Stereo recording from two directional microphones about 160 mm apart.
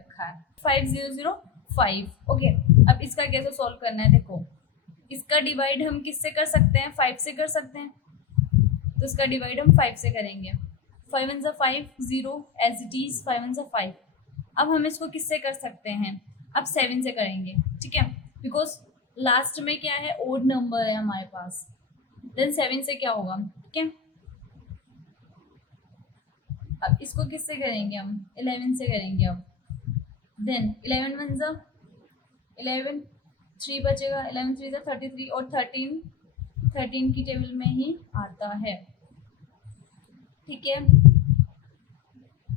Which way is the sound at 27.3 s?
25° left (ahead or behind).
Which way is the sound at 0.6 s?
35° left (ahead or behind).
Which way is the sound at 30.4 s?
25° left (ahead or behind).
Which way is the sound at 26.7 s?
25° left (ahead or behind).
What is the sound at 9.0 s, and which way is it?
A woman's voice, 40° left (ahead or behind).